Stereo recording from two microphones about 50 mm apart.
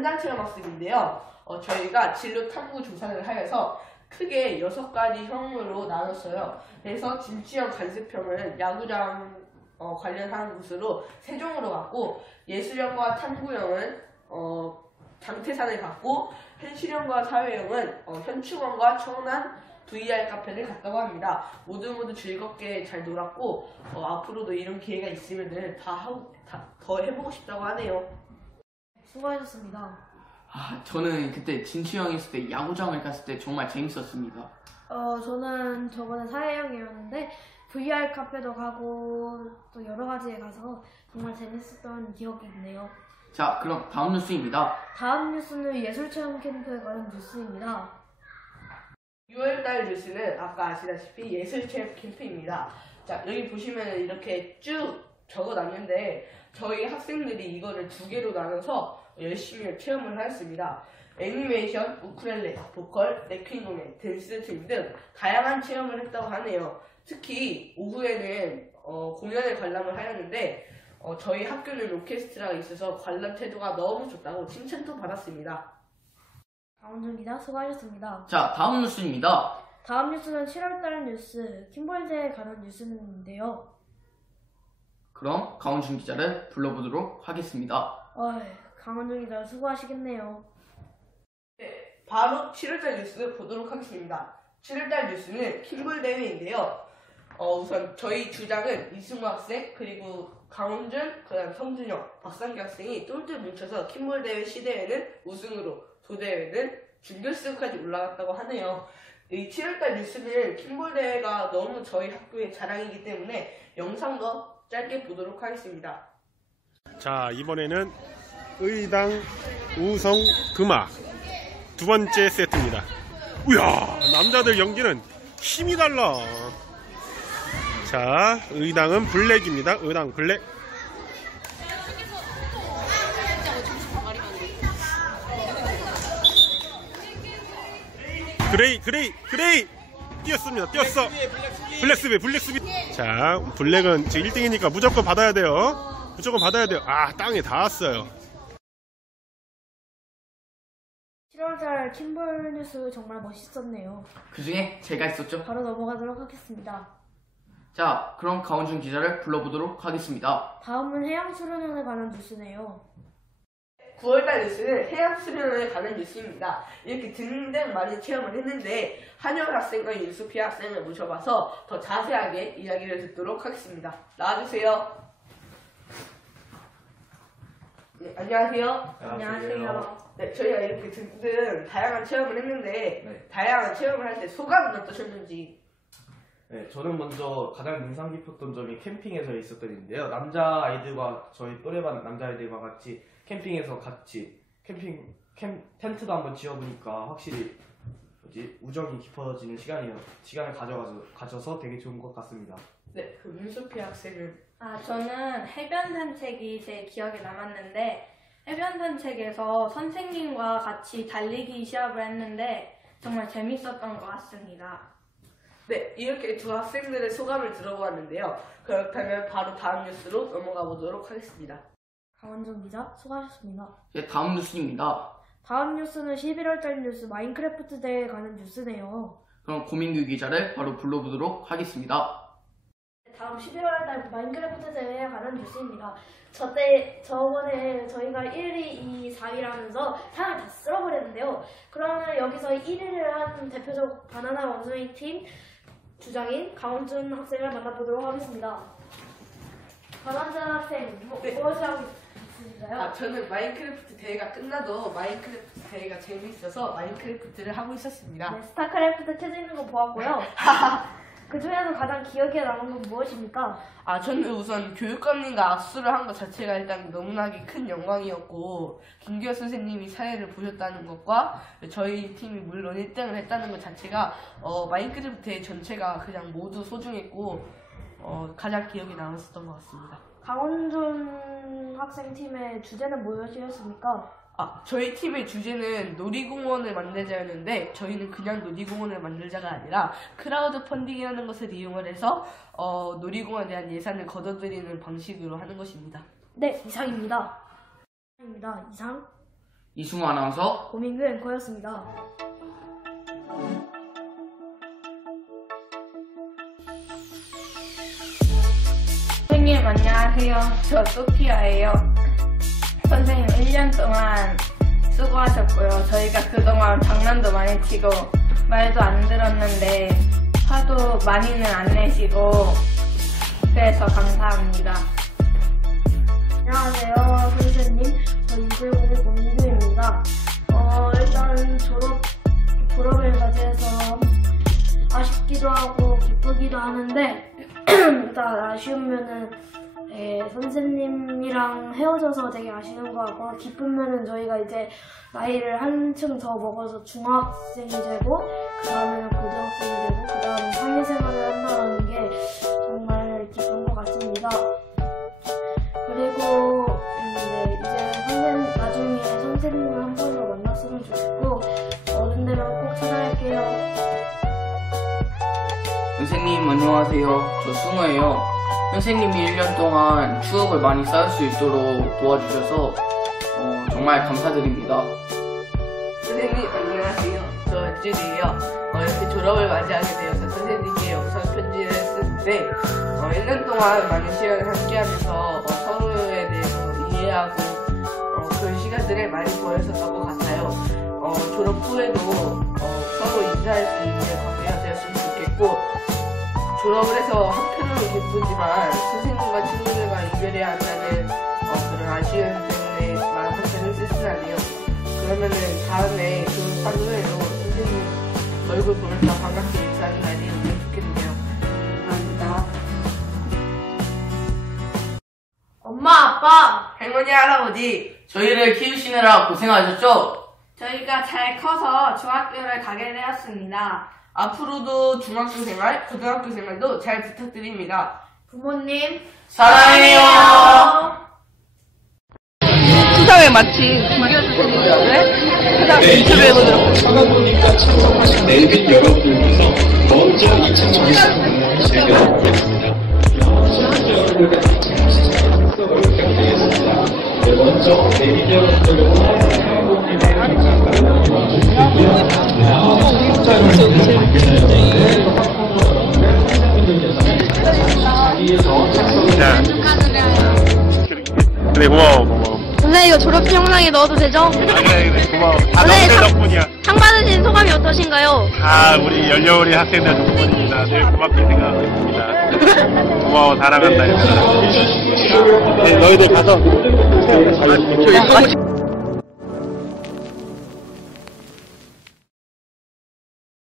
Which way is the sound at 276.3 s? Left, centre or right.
Centre.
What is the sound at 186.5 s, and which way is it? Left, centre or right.
A man's voice, right.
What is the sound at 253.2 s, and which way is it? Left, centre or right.
A woman's voice, centre.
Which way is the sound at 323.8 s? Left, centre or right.
Centre.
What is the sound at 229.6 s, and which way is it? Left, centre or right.
Speech, centre.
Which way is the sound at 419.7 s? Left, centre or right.
Right.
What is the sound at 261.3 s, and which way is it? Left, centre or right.
A woman's voice, centre.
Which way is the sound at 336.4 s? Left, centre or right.
Centre.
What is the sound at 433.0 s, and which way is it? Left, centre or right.
Music, centre.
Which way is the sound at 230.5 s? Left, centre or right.
Centre.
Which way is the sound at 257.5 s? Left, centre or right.
Centre.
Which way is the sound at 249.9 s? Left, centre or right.
Centre.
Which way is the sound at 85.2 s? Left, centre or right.
Centre.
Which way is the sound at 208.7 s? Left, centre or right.
Centre.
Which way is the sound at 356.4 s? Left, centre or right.
Centre.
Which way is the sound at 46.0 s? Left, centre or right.
Centre.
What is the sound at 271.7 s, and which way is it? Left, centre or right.
A woman's voice, centre.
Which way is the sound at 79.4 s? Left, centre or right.
Centre.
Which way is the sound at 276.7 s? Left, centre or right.
Centre.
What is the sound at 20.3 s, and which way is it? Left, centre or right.
Speech, centre.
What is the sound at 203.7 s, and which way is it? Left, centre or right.
Speech, centre.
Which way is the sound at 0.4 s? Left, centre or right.
Centre.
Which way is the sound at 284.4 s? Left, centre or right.
Centre.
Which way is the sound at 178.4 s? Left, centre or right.
Left.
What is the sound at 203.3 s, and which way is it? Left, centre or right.
Speech, left.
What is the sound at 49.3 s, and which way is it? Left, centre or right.
Speech, centre.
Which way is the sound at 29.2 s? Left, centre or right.
Centre.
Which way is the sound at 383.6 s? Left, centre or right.
Centre.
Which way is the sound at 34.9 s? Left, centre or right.
Centre.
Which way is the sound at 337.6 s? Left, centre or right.
Centre.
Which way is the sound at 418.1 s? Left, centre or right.
Centre.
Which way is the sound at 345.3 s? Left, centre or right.
Centre.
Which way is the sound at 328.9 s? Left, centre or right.
Centre.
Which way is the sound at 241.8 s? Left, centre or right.
Centre.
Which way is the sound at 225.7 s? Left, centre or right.
Centre.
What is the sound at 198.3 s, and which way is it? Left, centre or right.
A man's voice, centre.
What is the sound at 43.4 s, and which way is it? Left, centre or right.
Speech, centre.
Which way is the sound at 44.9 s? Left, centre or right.
Centre.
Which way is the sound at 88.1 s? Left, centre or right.
Centre.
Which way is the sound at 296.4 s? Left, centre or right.
Centre.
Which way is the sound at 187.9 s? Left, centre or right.
Centre.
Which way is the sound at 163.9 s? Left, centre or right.
Centre.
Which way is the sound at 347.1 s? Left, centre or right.
Centre.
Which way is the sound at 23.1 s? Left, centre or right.
Centre.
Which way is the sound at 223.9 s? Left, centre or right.
Right.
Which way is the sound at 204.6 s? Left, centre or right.
Centre.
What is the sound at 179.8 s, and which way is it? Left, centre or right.
A woman's voice, centre.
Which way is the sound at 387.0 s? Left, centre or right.
Centre.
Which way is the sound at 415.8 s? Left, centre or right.
Centre.